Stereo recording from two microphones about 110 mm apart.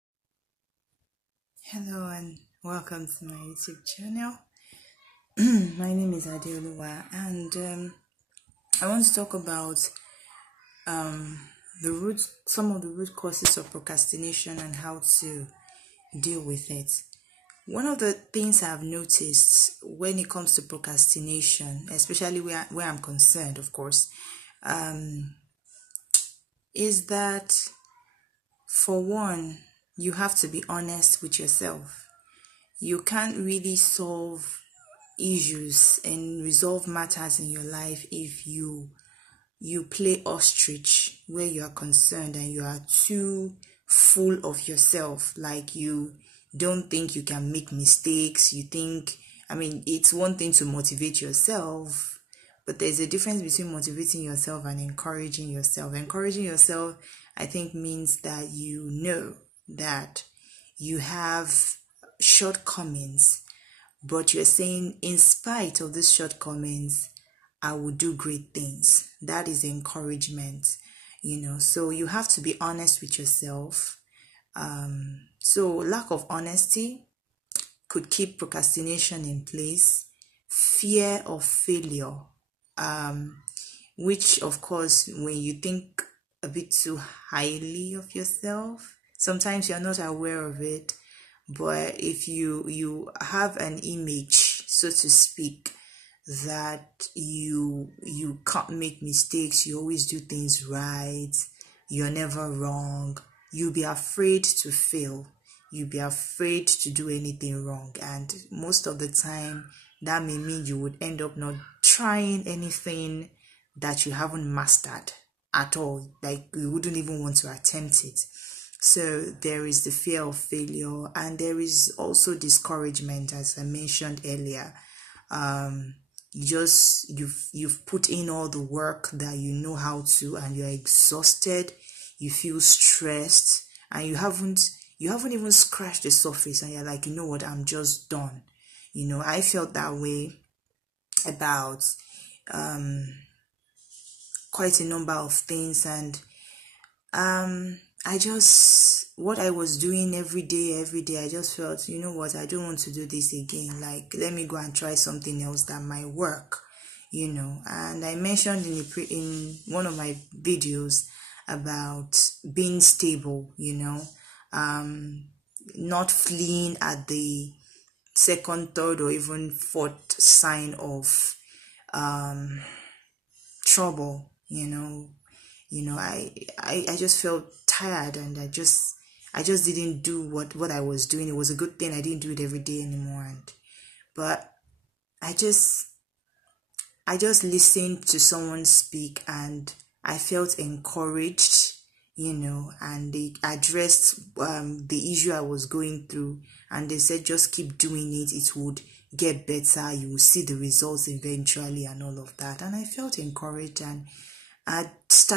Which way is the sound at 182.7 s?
25° left (ahead or behind).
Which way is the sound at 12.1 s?
20° left (ahead or behind).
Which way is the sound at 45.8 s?
20° left (ahead or behind).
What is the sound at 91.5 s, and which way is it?
Speech, 20° left (ahead or behind).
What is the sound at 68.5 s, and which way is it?
Speech, 20° left (ahead or behind).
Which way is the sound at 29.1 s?
20° left (ahead or behind).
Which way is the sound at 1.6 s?
10° left (ahead or behind).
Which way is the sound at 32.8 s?
15° left (ahead or behind).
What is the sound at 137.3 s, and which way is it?
Speech, 25° left (ahead or behind).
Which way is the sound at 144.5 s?
25° left (ahead or behind).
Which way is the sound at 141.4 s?
20° left (ahead or behind).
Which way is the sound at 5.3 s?
25° left (ahead or behind).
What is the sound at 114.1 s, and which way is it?
Speech, 15° left (ahead or behind).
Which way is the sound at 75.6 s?
20° left (ahead or behind).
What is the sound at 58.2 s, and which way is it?
Speech, 20° left (ahead or behind).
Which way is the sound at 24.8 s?
20° left (ahead or behind).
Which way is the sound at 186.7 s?
25° left (ahead or behind).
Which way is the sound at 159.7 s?
25° left (ahead or behind).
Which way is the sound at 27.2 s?
20° left (ahead or behind).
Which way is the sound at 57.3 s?
20° left (ahead or behind).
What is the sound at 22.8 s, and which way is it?
Speech, 20° left (ahead or behind).